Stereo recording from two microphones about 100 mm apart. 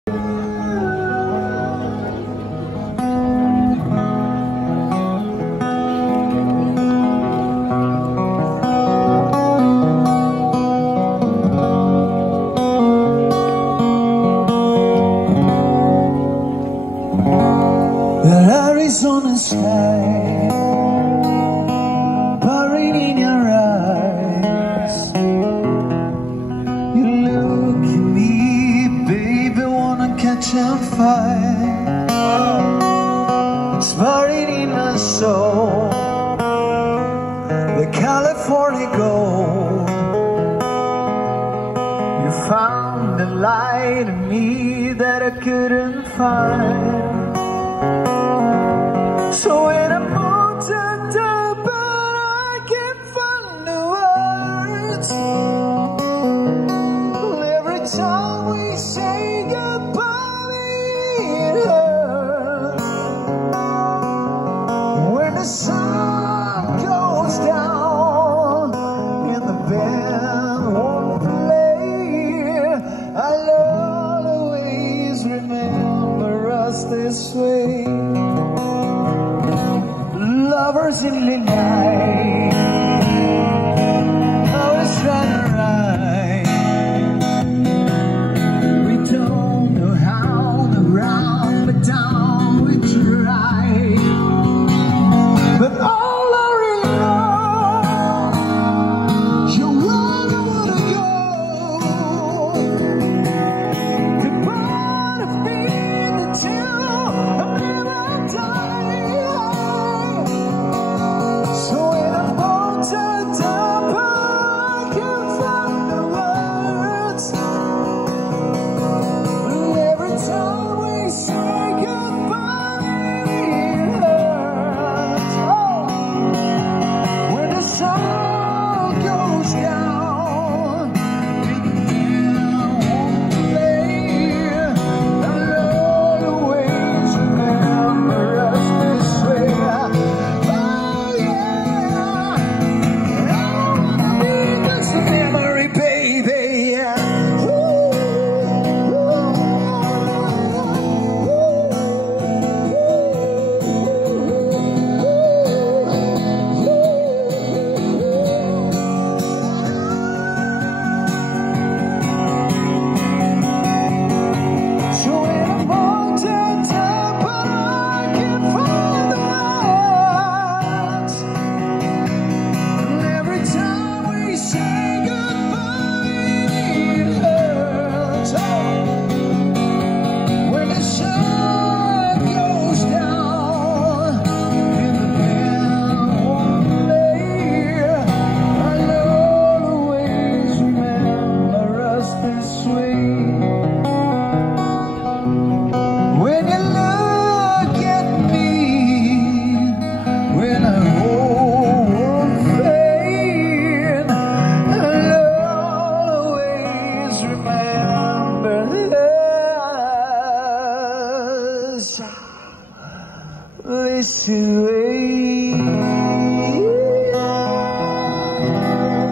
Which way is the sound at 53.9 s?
25° right (ahead or behind).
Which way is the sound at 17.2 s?
25° right (ahead or behind).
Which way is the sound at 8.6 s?
10° left (ahead or behind).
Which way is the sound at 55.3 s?
30° right (ahead or behind).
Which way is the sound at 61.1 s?
30° right (ahead or behind).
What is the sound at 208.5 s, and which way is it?
Music, 20° right (ahead or behind).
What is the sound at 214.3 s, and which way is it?
Music, 20° right (ahead or behind).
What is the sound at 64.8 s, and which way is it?
Music, 35° right (ahead or behind).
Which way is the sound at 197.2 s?
Centre (ahead or behind).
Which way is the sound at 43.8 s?
15° right (ahead or behind).